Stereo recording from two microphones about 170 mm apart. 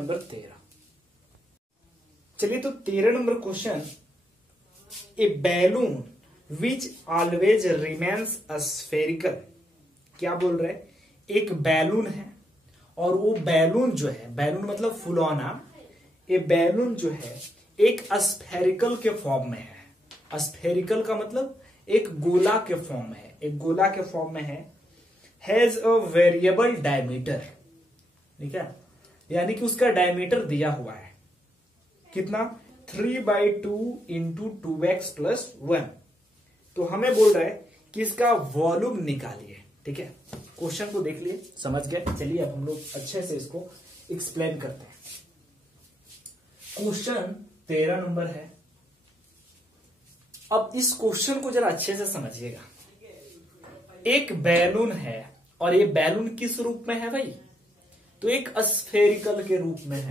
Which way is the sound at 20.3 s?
Centre (ahead or behind).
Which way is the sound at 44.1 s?
20° right (ahead or behind).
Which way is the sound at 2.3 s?
10° right (ahead or behind).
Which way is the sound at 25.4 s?
5° left (ahead or behind).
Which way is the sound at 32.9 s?
5° left (ahead or behind).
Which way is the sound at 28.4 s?
5° left (ahead or behind).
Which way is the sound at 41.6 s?
25° right (ahead or behind).